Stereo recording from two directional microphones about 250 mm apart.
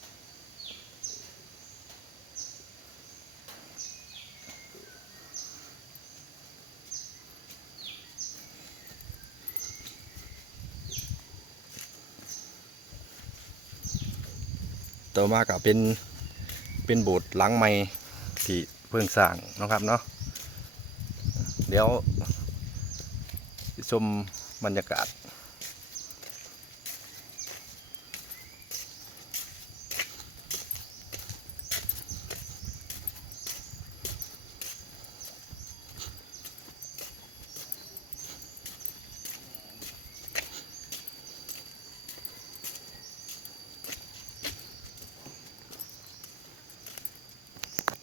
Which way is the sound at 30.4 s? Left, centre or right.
Left.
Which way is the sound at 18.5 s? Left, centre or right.
Centre.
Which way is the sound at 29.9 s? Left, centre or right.
Left.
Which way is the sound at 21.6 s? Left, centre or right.
Centre.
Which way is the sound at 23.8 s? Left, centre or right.
Centre.